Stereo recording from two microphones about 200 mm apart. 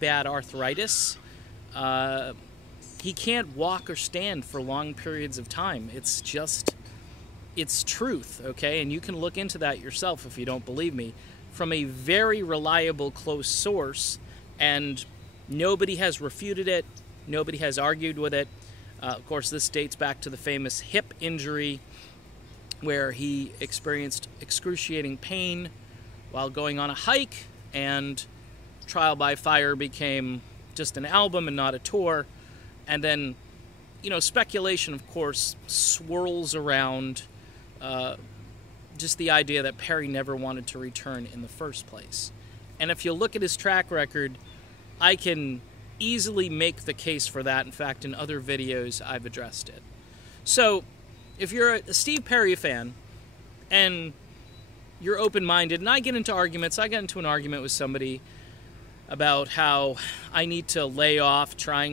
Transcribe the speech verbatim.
bad arthritis. Uh, he can't walk or stand for long periods of time. It's just, it's truth, okay? And you can look into that yourself if you don't believe me, from a very reliable, close source, and nobody has refuted it, nobody has argued with it. Uh, of course, this dates back to the famous hip injury where he experienced excruciating pain while going on a hike, and Trial by Fire became just an album and not a tour. And then, you know, speculation, of course, swirls around uh, just the idea that Perry never wanted to return in the first place. And if you look at his track record, I can easily make the case for that. In fact, in other videos, I've addressed it. So, if you're a Steve Perry fan, and you're open-minded, and I get into arguments, I got into an argument with somebody about how I need to lay off trying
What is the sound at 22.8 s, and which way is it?
Speech, 10° left (ahead or behind).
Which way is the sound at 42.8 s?
10° left (ahead or behind).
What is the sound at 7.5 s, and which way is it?
Speech, 15° left (ahead or behind).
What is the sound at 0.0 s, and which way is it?
Speech, 10° left (ahead or behind).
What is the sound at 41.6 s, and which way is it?
Speech, 25° left (ahead or behind).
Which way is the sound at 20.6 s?
10° left (ahead or behind).